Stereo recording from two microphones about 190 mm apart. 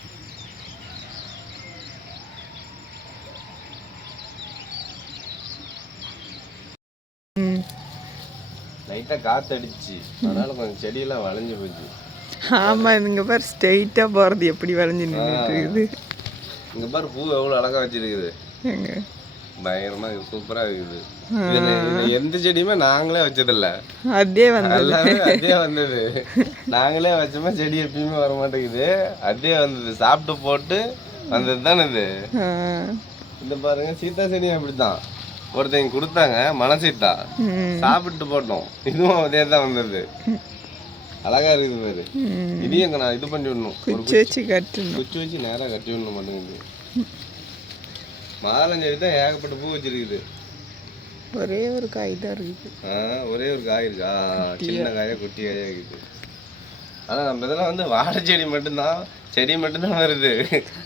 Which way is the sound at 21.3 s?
5° right (ahead or behind).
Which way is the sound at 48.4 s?
60° left (ahead or behind).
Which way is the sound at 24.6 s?
15° left (ahead or behind).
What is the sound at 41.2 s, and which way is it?
Speech, 25° left (ahead or behind).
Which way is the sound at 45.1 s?
25° left (ahead or behind).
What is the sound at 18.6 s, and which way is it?
Speech, 5° right (ahead or behind).